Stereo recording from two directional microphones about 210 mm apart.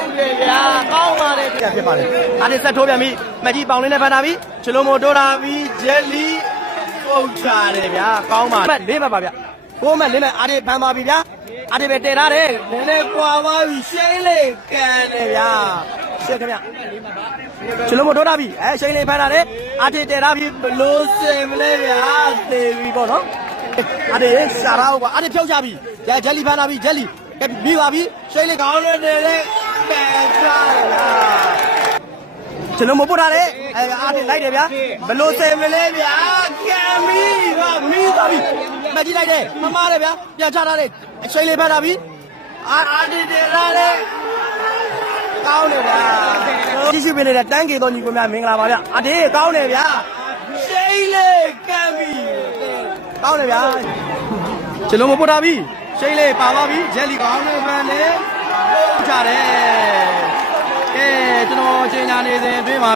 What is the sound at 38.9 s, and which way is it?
A man's voice, 20° right (ahead or behind).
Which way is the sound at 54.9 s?
5° left (ahead or behind).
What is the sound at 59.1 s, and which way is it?
Speech, centre (ahead or behind).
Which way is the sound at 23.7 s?
10° right (ahead or behind).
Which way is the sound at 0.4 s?
5° right (ahead or behind).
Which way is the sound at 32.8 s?
10° right (ahead or behind).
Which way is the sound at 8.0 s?
5° right (ahead or behind).